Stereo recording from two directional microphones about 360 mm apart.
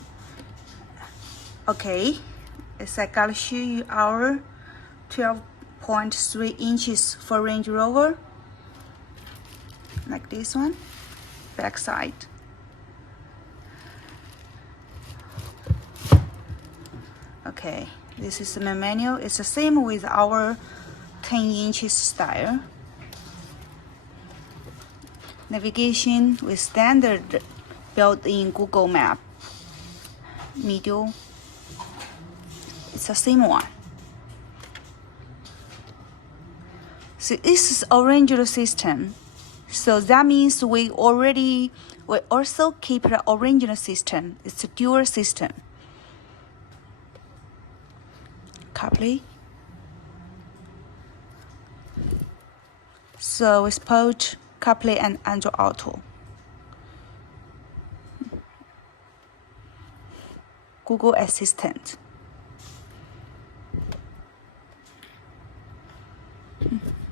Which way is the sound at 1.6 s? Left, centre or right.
Centre.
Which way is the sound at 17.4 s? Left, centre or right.
Centre.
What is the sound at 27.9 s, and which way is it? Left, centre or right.
A woman's voice, centre.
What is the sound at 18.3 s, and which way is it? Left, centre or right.
A woman's voice, centre.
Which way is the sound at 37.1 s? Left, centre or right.
Centre.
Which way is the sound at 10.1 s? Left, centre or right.
Centre.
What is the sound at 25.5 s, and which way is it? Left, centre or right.
A woman's voice, centre.